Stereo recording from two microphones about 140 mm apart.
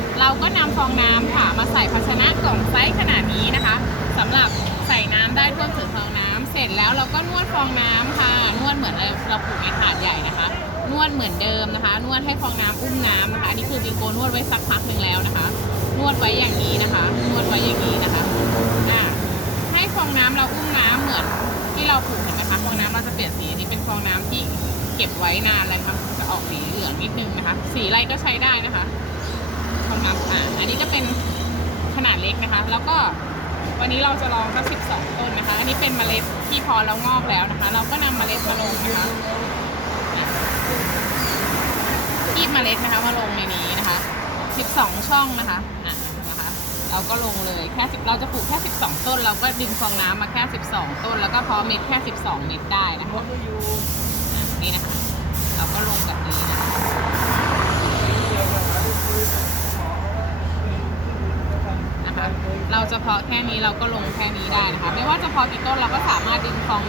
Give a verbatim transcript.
เราก็นำฟองน้ำค่ะมาใส่ภาชนะกล่องไซส์ขนาดนี้นะคะสำหรับใส่น้ำได้ท่วมถึงฟองน้ำเสร็จแล้วเราก็นวดฟองน้ำค่ะนวดเหมือนเราผูกในถาดใหญ่นะคะนวดเหมือนเดิมนะคะนวดให้ฟองน้ำอุ้มน้ำนะคะอันนี้คือบิงโกนวดไว้สักพักหนึ่งแล้วนะคะนวดไว้อย่างนี้นะคะนวดไว้อย่างนี้นะคะอ่าให้ฟองน้ำเราอุ้มน้ำเหมือนที่เราผูกเห็นไหมคะฟองน้ำเราจะเปลี่ยนสีอันนี้เป็นฟองน้ำที่เก็บไว้นานเลยค่ะจะออกสีเหลืองนิดนึงนะคะสีอะไรก็ใช้ได้นะคะฟองน้ำอ่าอันนี้จะเป็นขนาดเล็กนะคะแล้วก็วันนี้เราจะลองสักสิบสองต้นนะคะอันนี้เป็นเมล็ดที่พอเรางอกแล้วนะคะเราก็นำเมล็ดมาลงนะคะคีบเมล็ดนะคะมาลงในนี้นะคะสิบสองช่องนะคะอ่ะนะคะเราก็ลงเลยแค่สิบเราจะปลูกแค่สิบสองต้นเราก็ดึงฟองน้ำมาแค่สิบสองต้นแล้วก็เพาะเม็ดแค่สิบสองเม็ดได้นะคะนี่นะคะเราก็ลงแบบนี้นะคะนะคะเราจะเพาะแค่นี้เราก็ลงแค่นี้ได้นะคะไม่ว่าจะเพาะกี่ต้นเราก็สามารถดึงฟอง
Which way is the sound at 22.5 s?
40° left (ahead or behind).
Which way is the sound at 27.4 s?
35° left (ahead or behind).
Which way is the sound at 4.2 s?
40° left (ahead or behind).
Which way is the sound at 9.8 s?
40° left (ahead or behind).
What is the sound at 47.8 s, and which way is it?
Speech, 40° left (ahead or behind).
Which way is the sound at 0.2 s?
35° left (ahead or behind).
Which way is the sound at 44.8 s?
35° left (ahead or behind).